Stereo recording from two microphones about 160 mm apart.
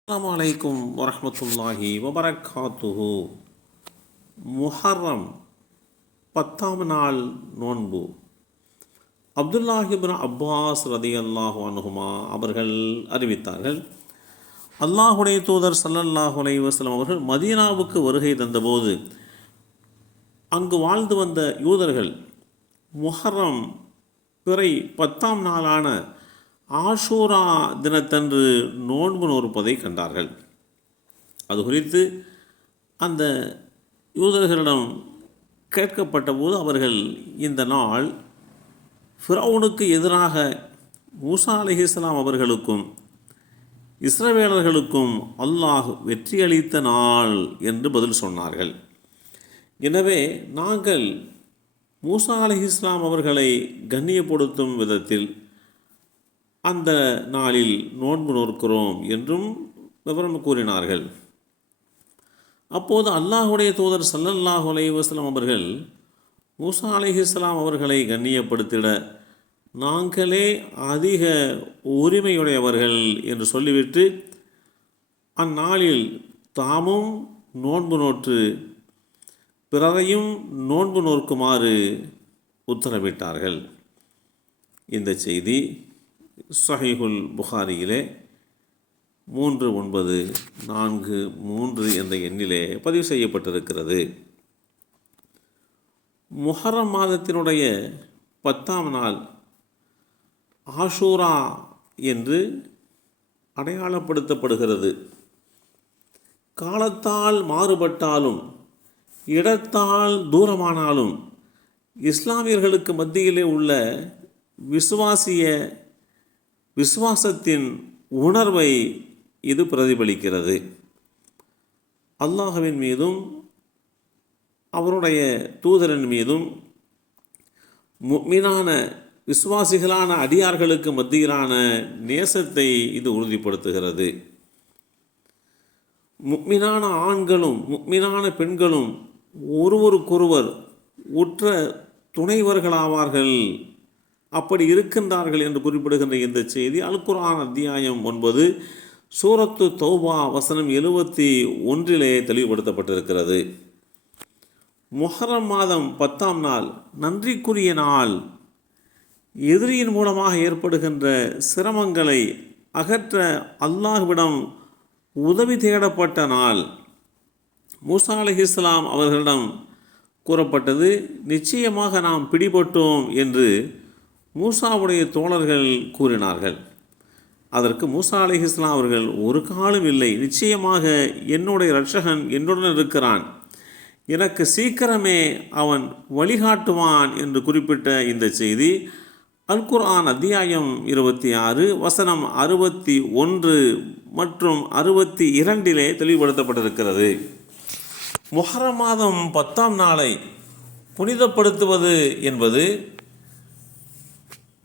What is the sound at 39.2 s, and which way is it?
A man's voice, 25° left (ahead or behind).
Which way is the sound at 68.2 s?
25° left (ahead or behind).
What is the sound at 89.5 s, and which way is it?
Speech, 20° left (ahead or behind).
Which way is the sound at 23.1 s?
25° left (ahead or behind).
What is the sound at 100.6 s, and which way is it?
A man's voice, 15° left (ahead or behind).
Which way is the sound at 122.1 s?
20° left (ahead or behind).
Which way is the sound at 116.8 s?
15° left (ahead or behind).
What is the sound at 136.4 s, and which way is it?
A man's voice, 15° left (ahead or behind).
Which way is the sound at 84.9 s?
20° left (ahead or behind).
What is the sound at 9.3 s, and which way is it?
A man's voice, 15° left (ahead or behind).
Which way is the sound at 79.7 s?
25° left (ahead or behind).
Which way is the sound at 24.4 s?
25° left (ahead or behind).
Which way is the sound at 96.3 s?
15° left (ahead or behind).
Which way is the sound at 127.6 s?
20° left (ahead or behind).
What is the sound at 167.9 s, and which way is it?
Speech, 15° left (ahead or behind).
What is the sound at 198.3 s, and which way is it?
A man's voice, 30° left (ahead or behind).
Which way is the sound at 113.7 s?
15° left (ahead or behind).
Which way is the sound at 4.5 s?
15° left (ahead or behind).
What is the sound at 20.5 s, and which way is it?
A man's voice, 25° left (ahead or behind).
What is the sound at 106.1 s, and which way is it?
A man's voice, 20° left (ahead or behind).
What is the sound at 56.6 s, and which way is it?
A man's voice, 30° left (ahead or behind).